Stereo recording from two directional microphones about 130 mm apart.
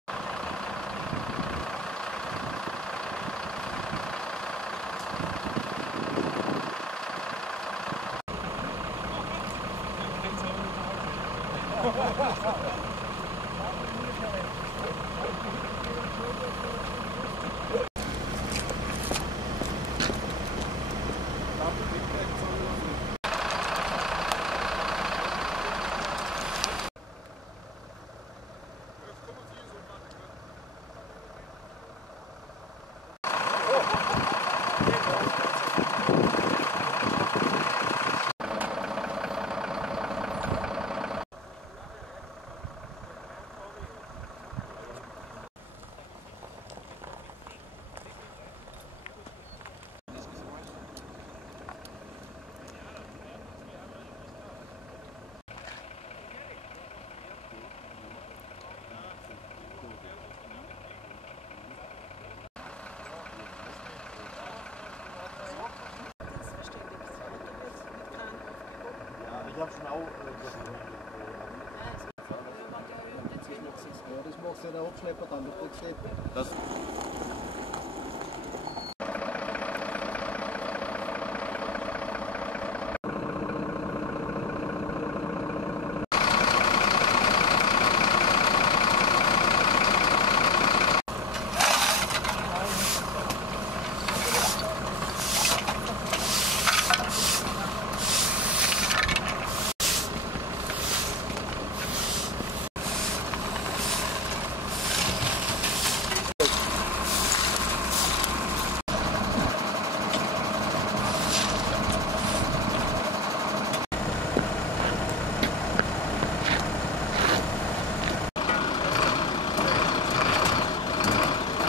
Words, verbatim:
Ich habe schon auch äh, das ja, das macht ja der Abschlepper dann, du kriegst das.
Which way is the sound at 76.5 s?
45° right (ahead or behind).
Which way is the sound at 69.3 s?
10° left (ahead or behind).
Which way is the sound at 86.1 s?
35° left (ahead or behind).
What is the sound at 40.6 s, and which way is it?
Vehicle, 5° right (ahead or behind).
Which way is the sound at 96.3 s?
Centre (ahead or behind).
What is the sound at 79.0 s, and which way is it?
Vehicle, 10° left (ahead or behind).